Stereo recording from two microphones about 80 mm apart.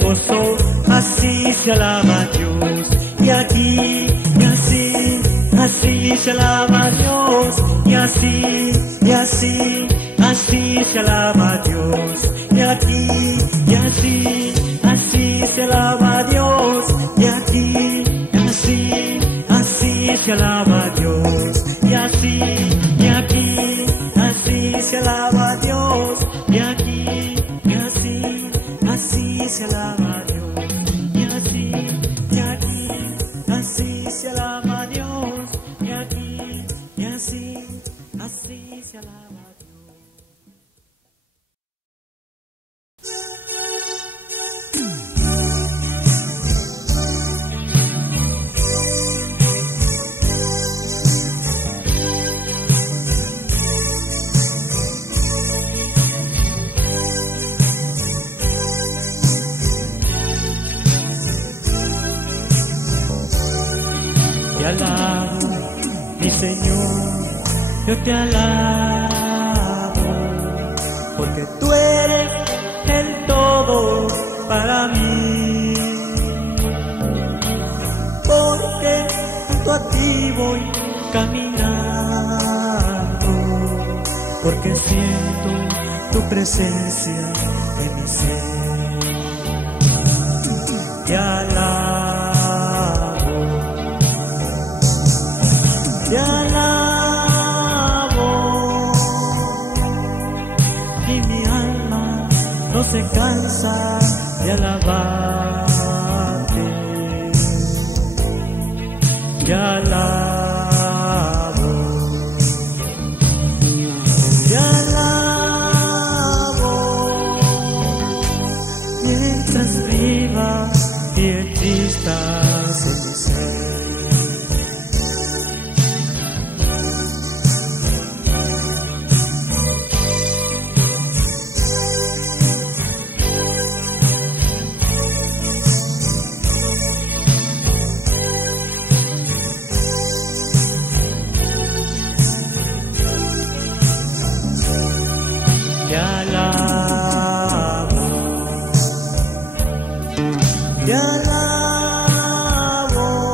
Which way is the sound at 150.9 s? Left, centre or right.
Right.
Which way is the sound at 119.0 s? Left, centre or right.
Right.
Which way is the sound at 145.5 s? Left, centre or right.
Centre.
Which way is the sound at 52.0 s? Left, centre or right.
Centre.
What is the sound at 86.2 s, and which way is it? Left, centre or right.
Music, right.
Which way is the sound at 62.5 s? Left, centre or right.
Right.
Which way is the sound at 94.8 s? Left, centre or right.
Right.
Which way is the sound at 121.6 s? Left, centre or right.
Centre.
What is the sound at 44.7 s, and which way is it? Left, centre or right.
Music, right.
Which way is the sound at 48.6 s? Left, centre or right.
Right.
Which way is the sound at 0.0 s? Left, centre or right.
Right.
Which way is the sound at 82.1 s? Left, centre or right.
Right.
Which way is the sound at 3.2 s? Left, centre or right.
Right.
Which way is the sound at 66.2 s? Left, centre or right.
Right.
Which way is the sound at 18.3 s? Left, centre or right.
Centre.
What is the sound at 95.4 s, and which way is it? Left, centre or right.
Music, right.